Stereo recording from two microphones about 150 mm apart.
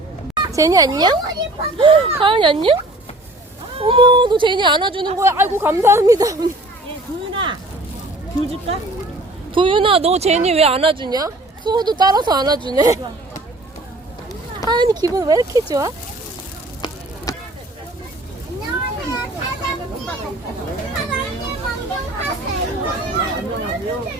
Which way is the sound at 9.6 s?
35° right (ahead or behind).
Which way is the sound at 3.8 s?
35° right (ahead or behind).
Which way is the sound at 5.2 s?
15° right (ahead or behind).